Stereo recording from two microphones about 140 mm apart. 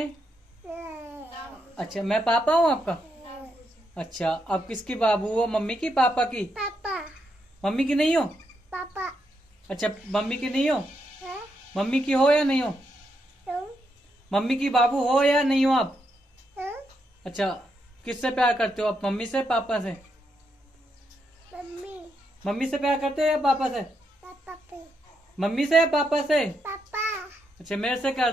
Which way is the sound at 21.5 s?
10° right (ahead or behind).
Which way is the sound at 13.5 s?
10° right (ahead or behind).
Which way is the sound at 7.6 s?
5° left (ahead or behind).